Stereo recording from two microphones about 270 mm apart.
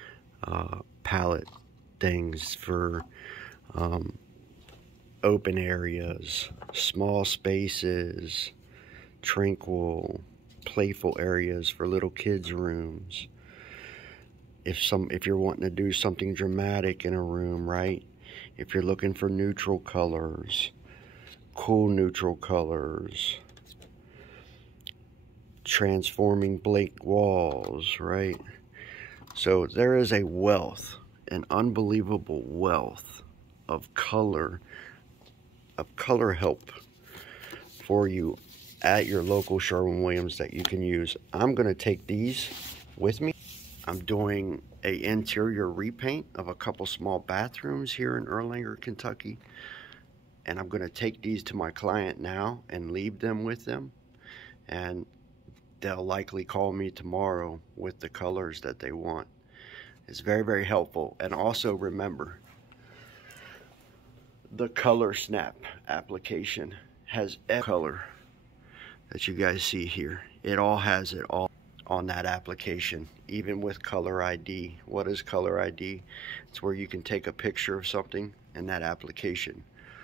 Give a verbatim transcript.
uh, pallet things for um, open areas, small spaces, tranquil, playful areas for little kids' rooms. If some, if you're wanting to do something dramatic in a room, right? If you're looking for neutral colors, cool neutral colors, transforming blank walls, right? So there is a wealth, an unbelievable wealth of color, of color help for you at your local Sherwin-Williams that you can use. I'm going to take these with me. I'm doing a interior repaint of a couple small bathrooms here in Erlanger, Kentucky. And I'm going to take these to my client now and leave them with them. And they'll likely call me tomorrow with the colors that they want. It's very, very helpful. And also remember, the Color Snap application has every color that you guys see here. It all has it all on that application, even with Color I D. What is Color I D? It's where you can take a picture of something in that application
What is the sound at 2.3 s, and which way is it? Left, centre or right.
Speech, centre.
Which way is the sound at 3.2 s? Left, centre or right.
Centre.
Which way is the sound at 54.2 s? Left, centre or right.
Centre.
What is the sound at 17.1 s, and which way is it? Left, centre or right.
Speech, centre.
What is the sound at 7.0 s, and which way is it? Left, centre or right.
Speech, right.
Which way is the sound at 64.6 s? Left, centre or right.
Centre.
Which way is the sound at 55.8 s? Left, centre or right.
Centre.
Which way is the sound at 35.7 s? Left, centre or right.
Centre.